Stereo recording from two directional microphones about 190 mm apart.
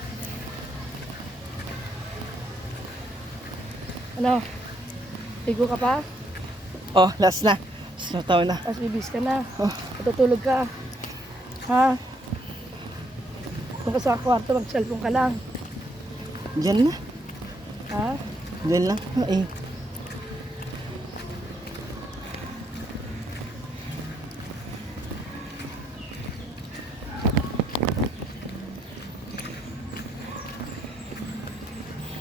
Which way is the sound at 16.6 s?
20° right (ahead or behind).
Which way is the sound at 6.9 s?
20° right (ahead or behind).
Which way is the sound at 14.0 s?
20° right (ahead or behind).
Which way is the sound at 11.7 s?
10° right (ahead or behind).